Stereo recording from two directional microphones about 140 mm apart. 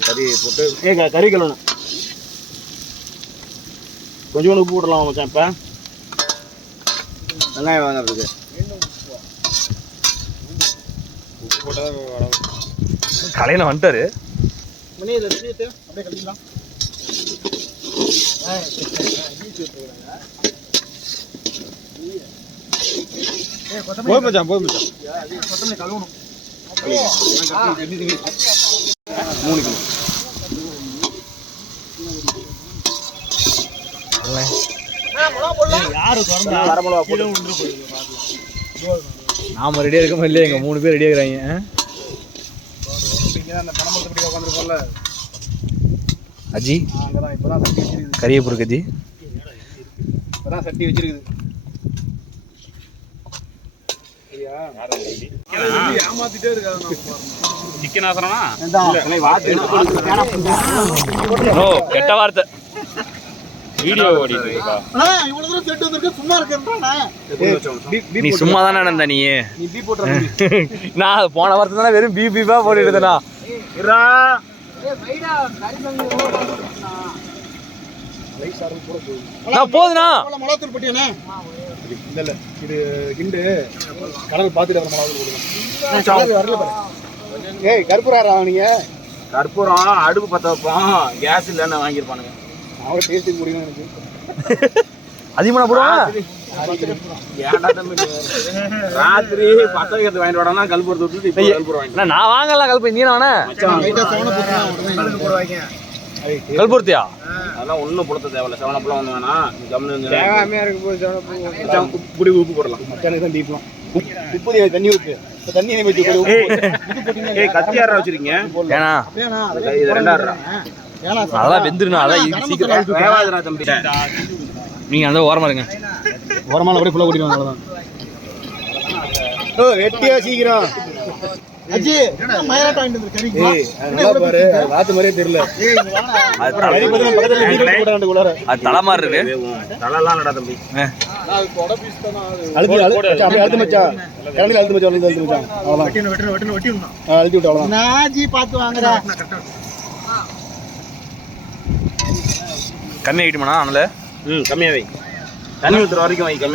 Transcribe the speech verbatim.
கறி போட்டு ஏ கறி கழுவணும். கொஞ்சோண்டு உப்பு போடலாம் மச்சான். இப்போ வெங்காயம் வாங்க இருக்கு. உப்பு போட்டால் கடையில் வந்துட்டாரு. மணி இதில் அப்படியே கழிக்கலாம். போய் மச்சான் போய் மச்சான் கொத்தமல்லி கழுவணும். மூணு கிலோ நாம ரெடியா இருக்கோமா இல்லையா? எங்க மூணு பேர் ரெடியா இருக்கிறாங்க. அஜி கறியை பொறுக்கு அஜி இப்பதான் சட்டி வச்சிருக்குது. ஏமாத்திட்டே இருக்காது. சிக்கன் ஆசனா கெட்ட வார்த்தை வீடியோ ஓடிட்டு நீ சும்மா தானே நடந்த நீ நான் போன வாரத்தை தானே வெறும் பீ பீப்பா போட்டுட்டுனா போதுண்ணா. மிளகாத்தூள் போட்டியாண்ணே? இல்ல இல்ல இது கிண்டு கடல் பார்த்துட்டு வர மிளகாத்தூள் போடுங்க. ஏய் கற்பூரா நீங்க கற்பூரம் அடுப்பு பற்ற வைப்போம். கேஸ் இல்லைன்னு வாங்கியிருப்பானுங்க. அவன் டேஸ்ட்டு முடியும் எனக்கு அதிகமாக போடுவான். ராத்திரி பத்த வைக்கிறது வாங்கிட்டு வாடா கல்பூரத்தை விட்டுட்டு கல்பூரம் வாங்கி நான் வாங்கலாம். கல்பூரம் நீ வேணா கல்பூர்த்தியா அதெல்லாம் ஒன்றும் புடுத்த தேவையில்ல. செவனப்பெல்லாம் வந்து வேணாம். தேவையாக இருக்கு போது புடி உப்பு போடலாம். மச்சானுக்கு தான் டீப்லாம் உப்பு தண்ணி ஊற்று. இப்போ தண்ணி வச்சு கத்தியாரா வச்சிருக்கீங்க. ஏன்னா இது ரெண்டாயிரம் அதெல்லாம் வெந்துருண்ணா. அதான் சீக்கிரம் வேவாதுண்ணா தம்பி. நீங்கள் அந்த ஓரமாக இருங்க. ஓரமாக அப்படியே ஃபுல்லாக கூட்டிடுவாங்க. அவ்வளோதான். ஓ வெட்டியா சீக்கிரம் அஜி மயிராட்ட வாங்கிட்டு வந்து கறிங்க. நல்லா பாரு வாத்து மாதிரியே தெரியல. அது கறி பத்தின பக்கத்துல வீடியோ போடாண்ட குளார அது தலை மாதிரி இருக்கு. தலலாம் இல்லடா தம்பி. நான் கொட பீஸ் தான அழுத்தி அழுத்தி அப்படியே அழுத்து மச்சான். கரண்டில அழுத்து மச்சான். அழுத்து மச்சான். அவ்வளவுதான். வெட்டி வெட்டி வெட்டி வெட்டி விடணும். அழுத்தி விட்டு அவ்வளவுதான். நான் ஜி பாத்து வாங்குறா. கம்மி ஆயிடுமாண்ணா? அதனால ம் கம்மியா வை. தண்ணி ஊத்துற வரைக்கும் வை. கம்மி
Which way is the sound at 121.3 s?
Centre (ahead or behind).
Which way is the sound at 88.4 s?
50° right (ahead or behind).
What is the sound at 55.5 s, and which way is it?
Speech, 25° left (ahead or behind).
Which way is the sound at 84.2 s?
45° right (ahead or behind).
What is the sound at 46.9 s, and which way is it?
Speech, 60° left (ahead or behind).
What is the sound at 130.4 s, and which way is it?
A man's voice, 30° right (ahead or behind).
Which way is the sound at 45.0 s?
60° left (ahead or behind).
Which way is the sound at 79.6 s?
5° left (ahead or behind).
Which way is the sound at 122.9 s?
20° right (ahead or behind).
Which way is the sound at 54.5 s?
65° left (ahead or behind).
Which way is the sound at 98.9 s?
10° right (ahead or behind).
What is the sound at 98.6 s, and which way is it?
Speech, 15° left (ahead or behind).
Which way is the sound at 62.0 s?
5° left (ahead or behind).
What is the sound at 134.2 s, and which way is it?
Speech, 55° right (ahead or behind).